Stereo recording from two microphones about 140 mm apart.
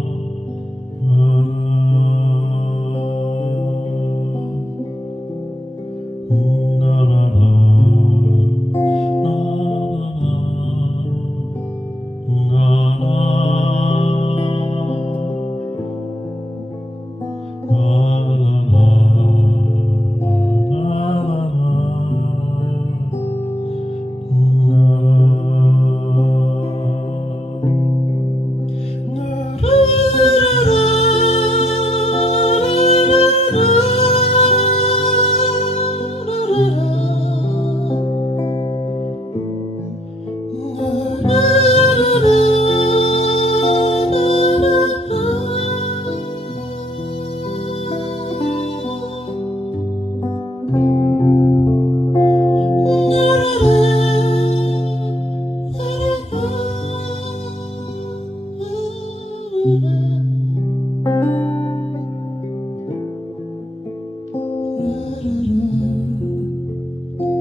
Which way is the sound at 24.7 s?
45° left (ahead or behind).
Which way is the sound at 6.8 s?
50° left (ahead or behind).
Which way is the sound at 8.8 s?
45° left (ahead or behind).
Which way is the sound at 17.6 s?
50° left (ahead or behind).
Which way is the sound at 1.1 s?
45° left (ahead or behind).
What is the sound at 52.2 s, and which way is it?
Music, 45° left (ahead or behind).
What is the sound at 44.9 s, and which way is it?
Music, 45° left (ahead or behind).